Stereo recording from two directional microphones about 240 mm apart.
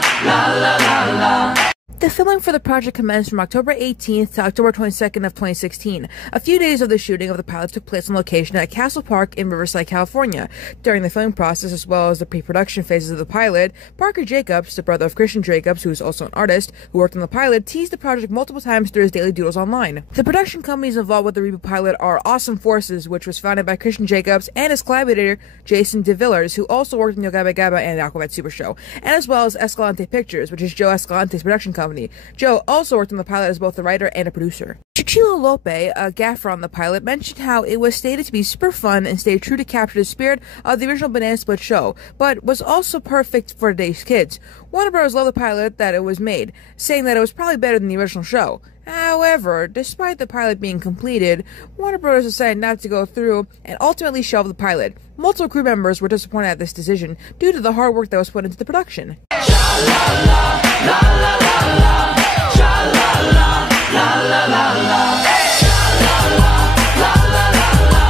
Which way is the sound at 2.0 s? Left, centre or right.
Left.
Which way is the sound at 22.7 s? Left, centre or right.
Left.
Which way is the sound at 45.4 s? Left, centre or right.
Left.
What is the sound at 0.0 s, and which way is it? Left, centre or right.
Music, centre.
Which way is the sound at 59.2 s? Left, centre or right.
Centre.